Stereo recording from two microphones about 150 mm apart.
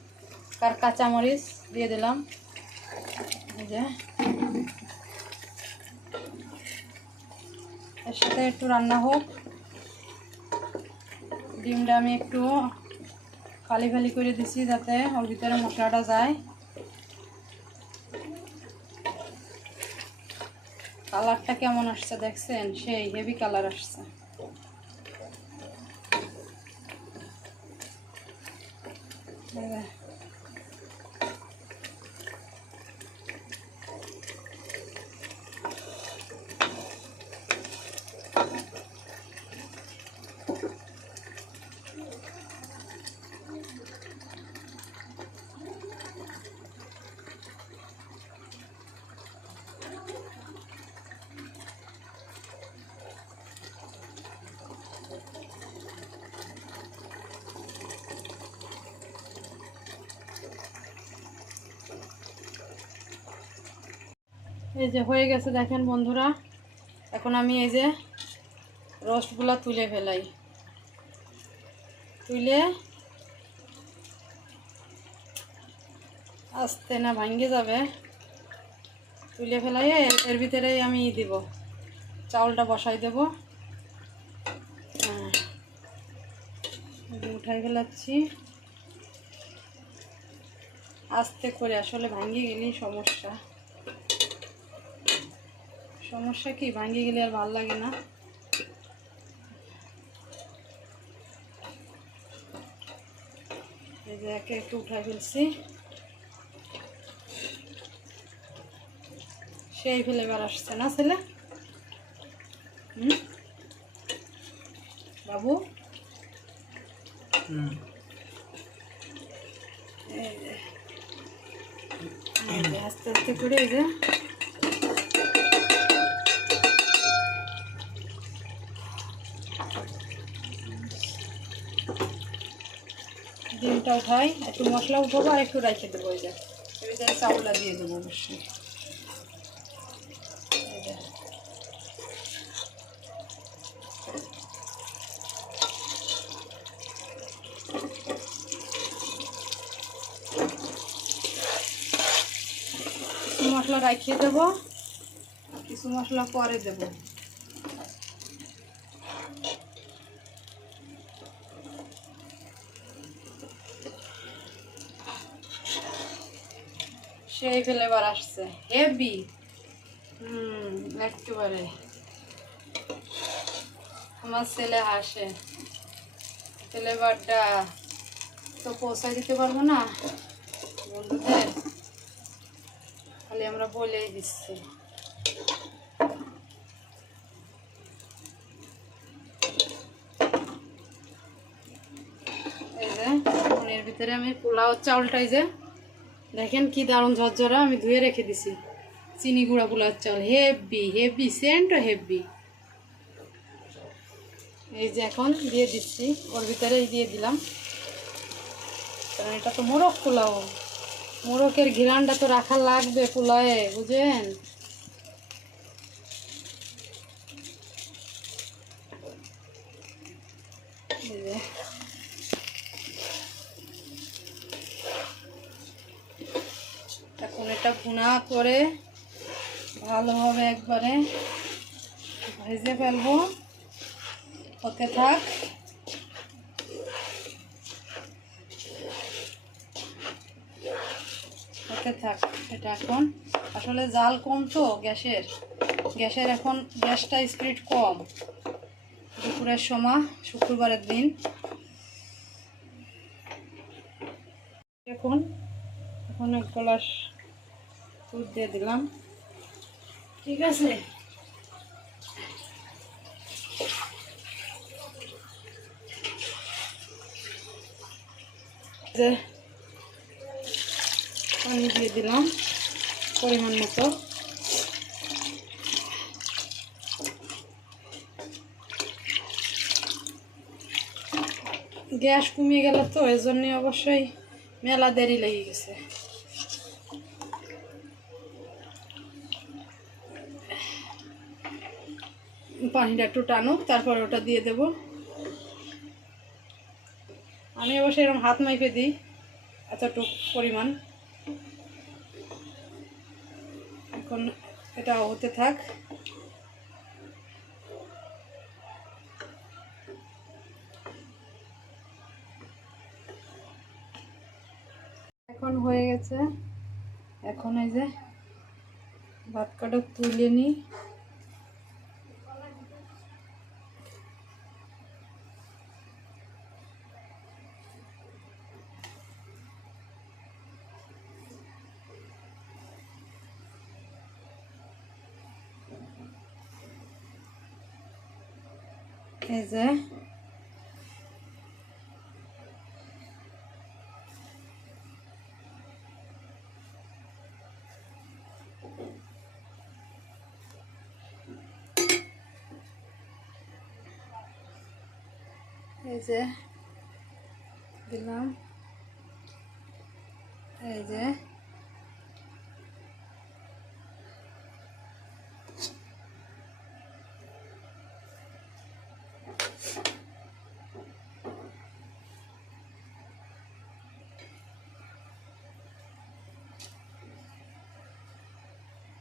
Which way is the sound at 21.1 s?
Centre (ahead or behind).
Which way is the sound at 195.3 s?
30° right (ahead or behind).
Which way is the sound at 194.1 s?
5° left (ahead or behind).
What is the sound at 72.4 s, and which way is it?
A woman's voice, 45° right (ahead or behind).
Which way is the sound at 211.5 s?
45° right (ahead or behind).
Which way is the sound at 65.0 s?
30° right (ahead or behind).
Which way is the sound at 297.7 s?
60° right (ahead or behind).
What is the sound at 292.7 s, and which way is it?
A woman's voice, 55° right (ahead or behind).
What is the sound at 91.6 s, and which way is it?
A woman's voice, 55° right (ahead or behind).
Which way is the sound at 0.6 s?
Centre (ahead or behind).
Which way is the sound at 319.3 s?
5° left (ahead or behind).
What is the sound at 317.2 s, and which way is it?
Speech, 5° left (ahead or behind).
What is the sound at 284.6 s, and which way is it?
A man's voice, 65° right (ahead or behind).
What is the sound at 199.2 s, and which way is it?
A woman's voice, 80° right.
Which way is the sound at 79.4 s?
35° right (ahead or behind).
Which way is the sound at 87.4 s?
60° right (ahead or behind).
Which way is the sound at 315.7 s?
10° left (ahead or behind).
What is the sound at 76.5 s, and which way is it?
Dishes, 35° right (ahead or behind).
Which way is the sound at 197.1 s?
50° right (ahead or behind).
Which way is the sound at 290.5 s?
65° right (ahead or behind).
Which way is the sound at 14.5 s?
5° left (ahead or behind).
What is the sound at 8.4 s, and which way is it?
Speech, 5° left (ahead or behind).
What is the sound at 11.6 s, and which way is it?
Speech, centre (ahead or behind).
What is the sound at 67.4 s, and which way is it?
Speech, 40° right (ahead or behind).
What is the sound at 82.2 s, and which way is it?
Dishes, 45° right (ahead or behind).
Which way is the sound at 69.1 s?
40° right (ahead or behind).